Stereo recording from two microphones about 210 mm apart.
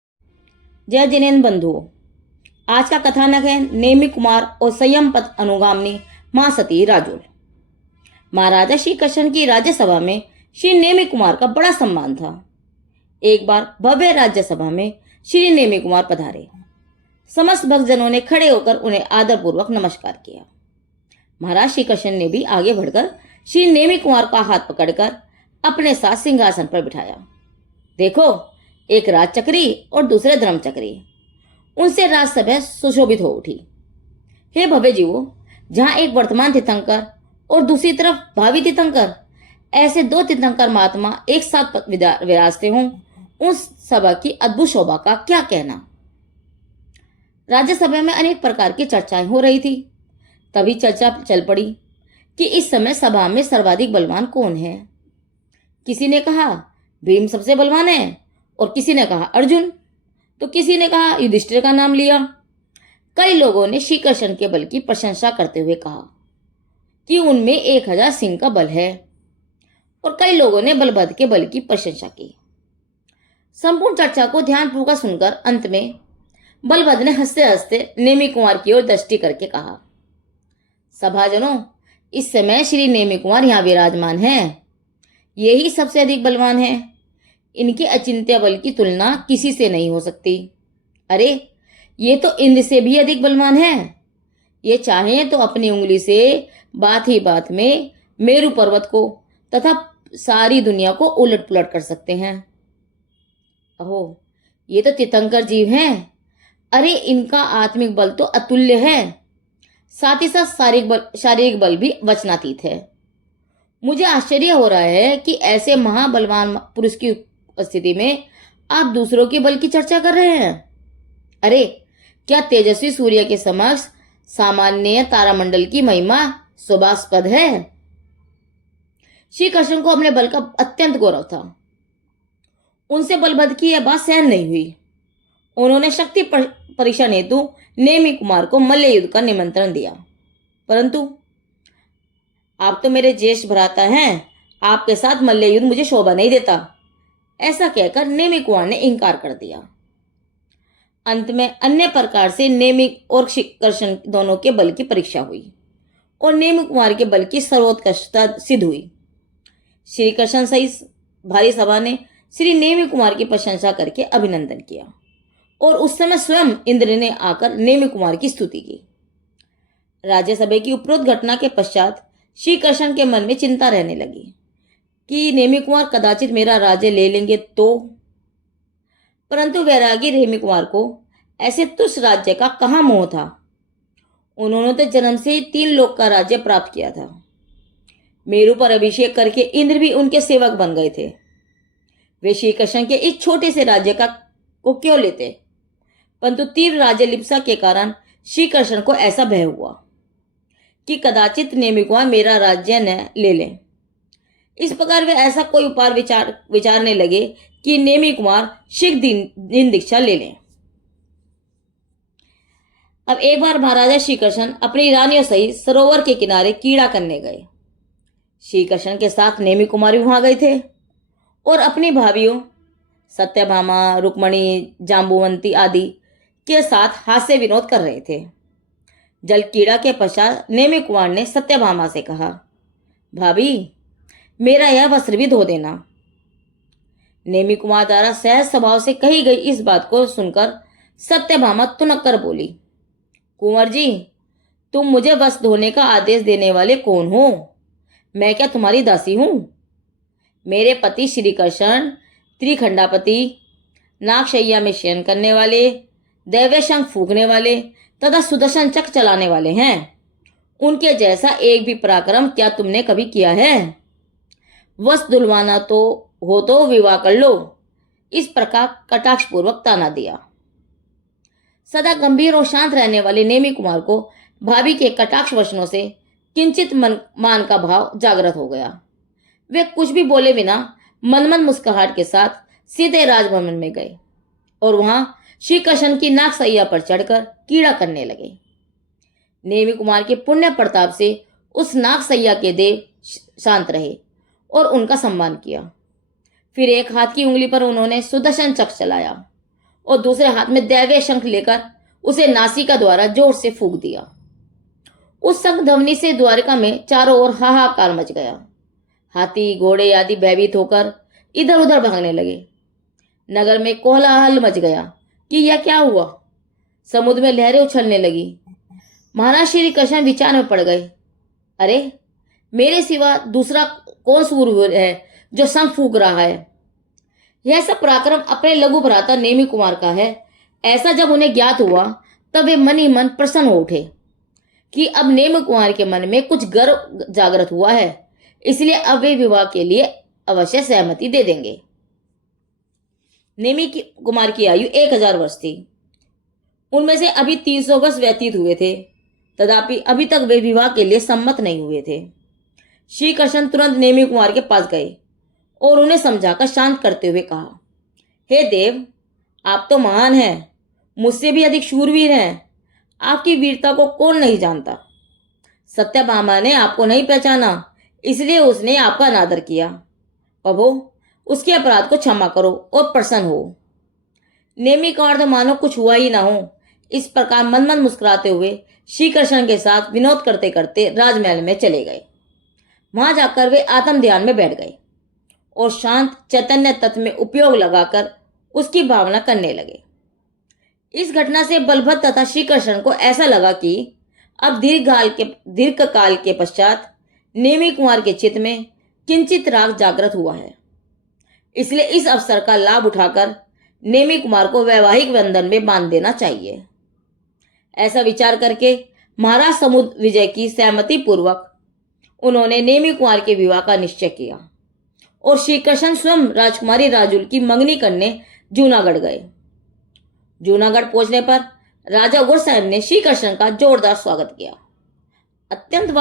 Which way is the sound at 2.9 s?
40° right (ahead or behind).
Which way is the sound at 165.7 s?
40° right (ahead or behind).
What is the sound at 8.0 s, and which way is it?
A woman's voice, 40° right (ahead or behind).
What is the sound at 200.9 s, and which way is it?
A woman's voice, 40° right (ahead or behind).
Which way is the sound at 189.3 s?
40° right (ahead or behind).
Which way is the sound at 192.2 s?
40° right (ahead or behind).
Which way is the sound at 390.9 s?
40° right (ahead or behind).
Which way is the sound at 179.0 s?
40° right (ahead or behind).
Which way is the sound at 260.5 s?
40° right (ahead or behind).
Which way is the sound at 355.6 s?
40° right (ahead or behind).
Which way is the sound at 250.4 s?
40° right (ahead or behind).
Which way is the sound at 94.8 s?
40° right (ahead or behind).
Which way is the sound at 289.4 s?
40° right (ahead or behind).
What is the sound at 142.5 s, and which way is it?
A woman's voice, 40° right (ahead or behind).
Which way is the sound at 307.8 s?
40° right (ahead or behind).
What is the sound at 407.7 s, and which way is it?
A woman's voice, 45° right (ahead or behind).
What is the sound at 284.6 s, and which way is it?
A woman's voice, 40° right (ahead or behind).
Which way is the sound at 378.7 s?
40° right (ahead or behind).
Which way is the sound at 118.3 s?
40° right (ahead or behind).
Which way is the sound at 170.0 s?
40° right (ahead or behind).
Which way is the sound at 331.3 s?
40° right (ahead or behind).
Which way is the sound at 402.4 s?
45° right (ahead or behind).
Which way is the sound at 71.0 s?
40° right (ahead or behind).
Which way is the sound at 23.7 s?
40° right (ahead or behind).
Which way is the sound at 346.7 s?
40° right (ahead or behind).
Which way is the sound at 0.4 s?
40° right (ahead or behind).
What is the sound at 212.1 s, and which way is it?
Whispering, 40° right (ahead or behind).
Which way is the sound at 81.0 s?
40° right (ahead or behind).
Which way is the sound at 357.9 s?
45° right (ahead or behind).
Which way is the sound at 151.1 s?
40° right (ahead or behind).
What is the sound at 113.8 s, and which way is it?
Speech, 40° right (ahead or behind).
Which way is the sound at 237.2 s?
40° right (ahead or behind).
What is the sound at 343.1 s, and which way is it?
A woman's voice, 40° right (ahead or behind).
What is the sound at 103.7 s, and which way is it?
A woman's voice, 40° right (ahead or behind).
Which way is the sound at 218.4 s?
40° right (ahead or behind).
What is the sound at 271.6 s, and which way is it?
Speech, 40° right (ahead or behind).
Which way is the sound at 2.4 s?
40° right (ahead or behind).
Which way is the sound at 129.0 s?
40° right (ahead or behind).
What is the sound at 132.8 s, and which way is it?
A woman's voice, 40° right (ahead or behind).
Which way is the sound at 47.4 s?
40° right (ahead or behind).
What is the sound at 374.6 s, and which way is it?
A woman's voice, 40° right (ahead or behind).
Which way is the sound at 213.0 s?
40° right (ahead or behind).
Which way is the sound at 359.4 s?
45° right (ahead or behind).